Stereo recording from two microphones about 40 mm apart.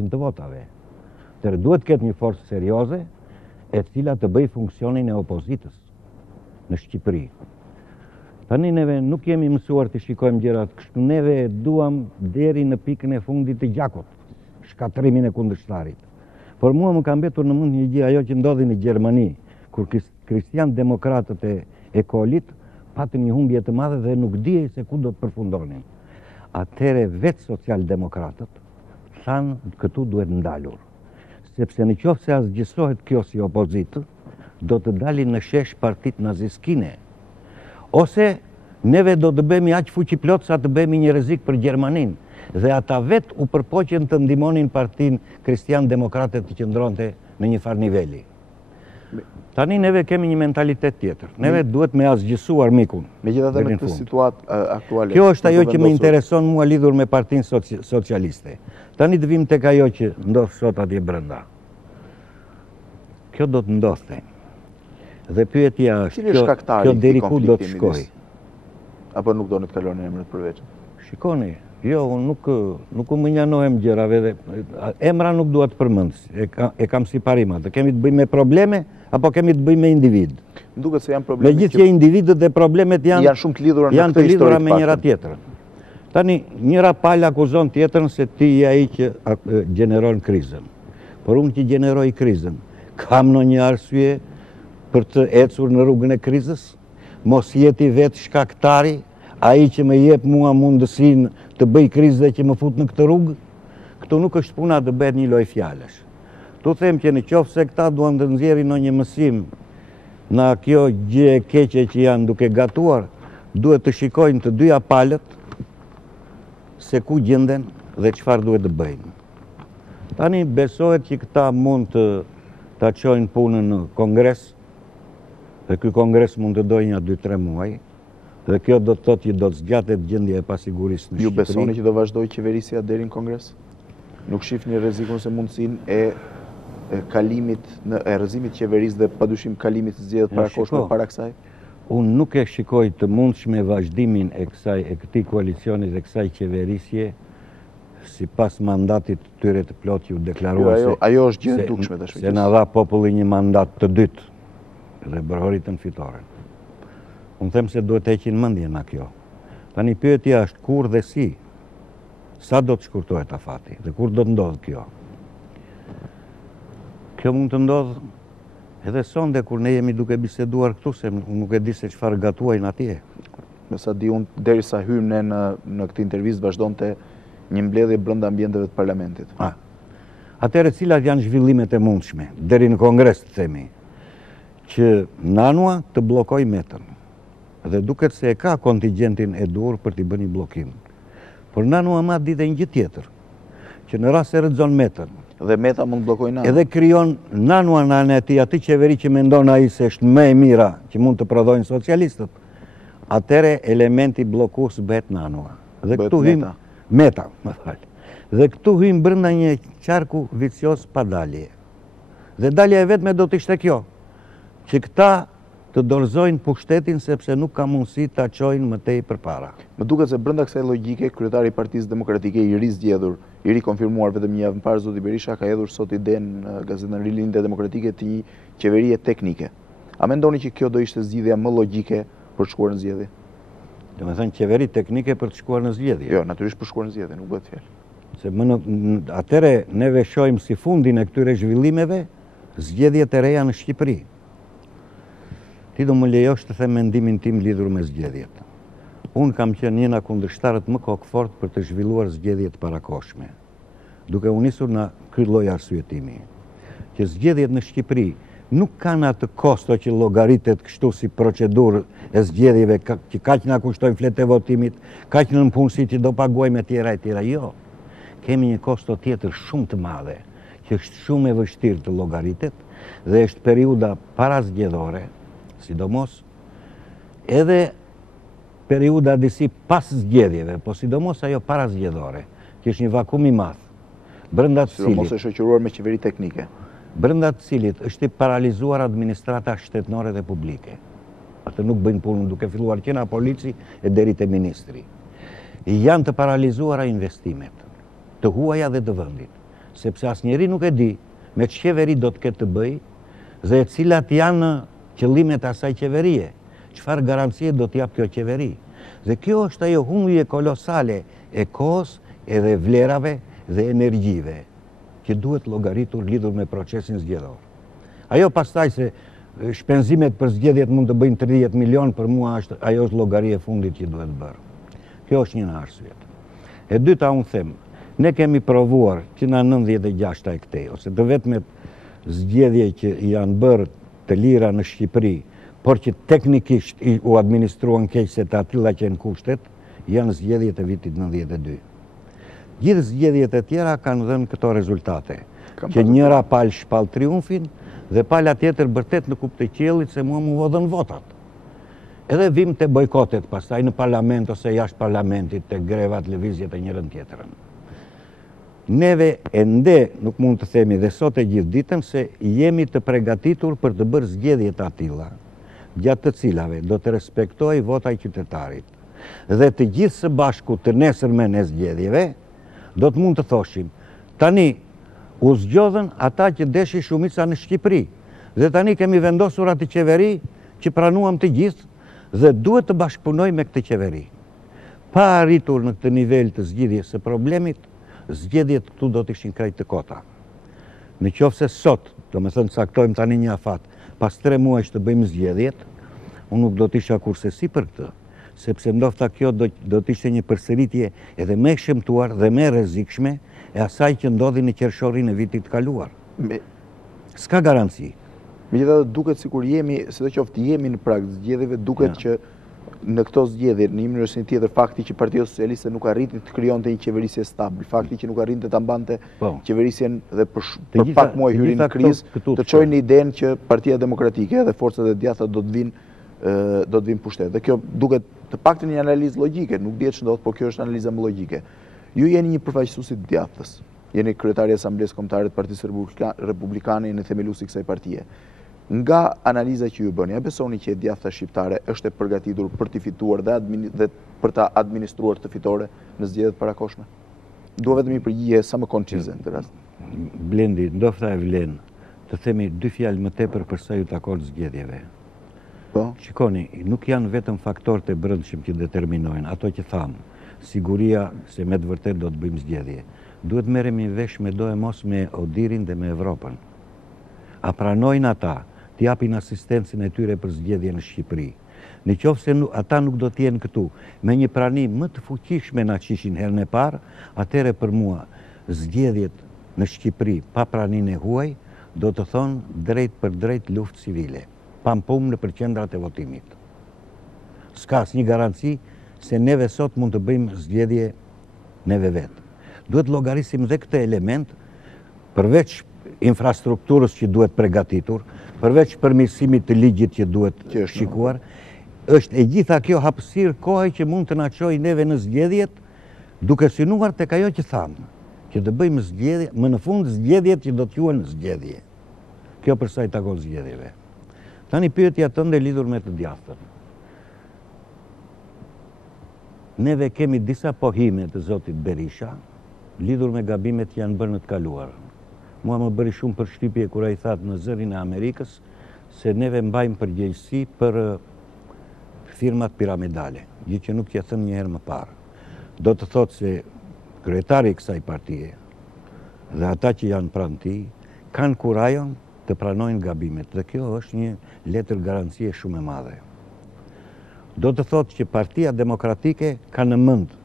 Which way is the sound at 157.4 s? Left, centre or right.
Right.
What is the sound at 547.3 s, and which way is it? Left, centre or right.
Speech, centre.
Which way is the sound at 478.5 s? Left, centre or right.
Centre.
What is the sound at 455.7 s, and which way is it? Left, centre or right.
A man's voice, right.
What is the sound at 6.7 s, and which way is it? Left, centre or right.
Speech, right.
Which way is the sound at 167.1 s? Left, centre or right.
Right.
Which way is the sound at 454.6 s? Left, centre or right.
Centre.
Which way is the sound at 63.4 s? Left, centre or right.
Right.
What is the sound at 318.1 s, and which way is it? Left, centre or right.
Speech, right.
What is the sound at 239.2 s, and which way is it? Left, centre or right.
A man's voice, right.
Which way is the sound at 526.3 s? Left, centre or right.
Right.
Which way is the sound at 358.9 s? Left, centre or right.
Right.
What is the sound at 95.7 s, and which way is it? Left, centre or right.
A man's voice, right.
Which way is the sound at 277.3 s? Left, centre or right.
Right.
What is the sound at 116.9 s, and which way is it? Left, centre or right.
A man's voice, right.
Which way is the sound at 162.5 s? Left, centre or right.
Right.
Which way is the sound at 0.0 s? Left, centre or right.
Right.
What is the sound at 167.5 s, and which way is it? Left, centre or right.
Speech, right.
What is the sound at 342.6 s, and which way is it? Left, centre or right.
Speech, right.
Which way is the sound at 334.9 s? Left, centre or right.
Centre.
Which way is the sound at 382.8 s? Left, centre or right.
Centre.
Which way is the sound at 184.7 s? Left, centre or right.
Right.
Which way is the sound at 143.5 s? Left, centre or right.
Right.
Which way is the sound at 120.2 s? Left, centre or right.
Right.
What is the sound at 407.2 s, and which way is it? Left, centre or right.
A man's voice, right.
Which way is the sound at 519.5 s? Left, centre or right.
Centre.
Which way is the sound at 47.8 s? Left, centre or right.
Right.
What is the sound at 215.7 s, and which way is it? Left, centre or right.
Speech, right.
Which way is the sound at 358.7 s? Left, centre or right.
Right.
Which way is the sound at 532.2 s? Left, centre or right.
Centre.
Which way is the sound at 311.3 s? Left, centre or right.
Right.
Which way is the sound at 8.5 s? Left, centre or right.
Right.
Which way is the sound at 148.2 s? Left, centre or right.
Right.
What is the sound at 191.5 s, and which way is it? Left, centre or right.
A man's voice, right.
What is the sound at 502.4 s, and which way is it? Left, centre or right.
Speech, right.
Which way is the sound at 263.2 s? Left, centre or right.
Right.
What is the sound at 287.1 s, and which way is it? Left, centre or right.
A man's voice, right.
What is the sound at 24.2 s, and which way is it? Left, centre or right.
A man's voice, right.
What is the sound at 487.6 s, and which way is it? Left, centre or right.
Speech, centre.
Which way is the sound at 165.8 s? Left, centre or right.
Right.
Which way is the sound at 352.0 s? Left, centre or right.
Right.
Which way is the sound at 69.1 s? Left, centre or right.
Right.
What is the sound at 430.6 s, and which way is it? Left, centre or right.
A man's voice, centre.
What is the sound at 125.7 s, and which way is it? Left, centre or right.
Speech, right.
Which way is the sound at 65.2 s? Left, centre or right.
Right.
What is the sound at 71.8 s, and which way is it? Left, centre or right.
Speech, right.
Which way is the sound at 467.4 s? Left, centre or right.
Right.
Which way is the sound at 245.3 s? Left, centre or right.
Right.